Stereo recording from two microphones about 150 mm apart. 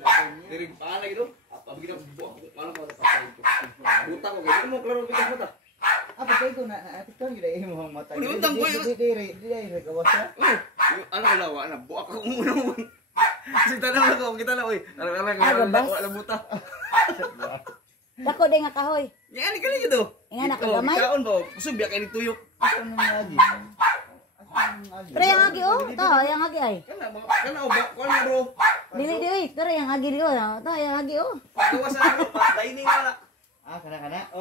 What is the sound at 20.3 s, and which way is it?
A woman's voice, 25° left (ahead or behind).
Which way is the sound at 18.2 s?
25° left (ahead or behind).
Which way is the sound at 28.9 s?
30° left (ahead or behind).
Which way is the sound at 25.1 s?
25° left (ahead or behind).